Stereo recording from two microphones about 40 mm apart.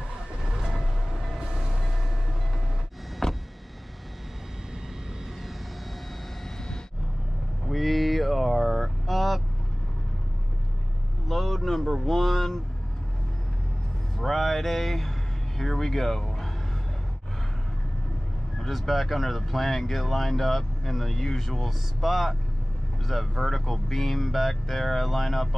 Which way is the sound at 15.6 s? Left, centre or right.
Centre.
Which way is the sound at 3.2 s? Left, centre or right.
Centre.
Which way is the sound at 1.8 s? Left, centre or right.
Centre.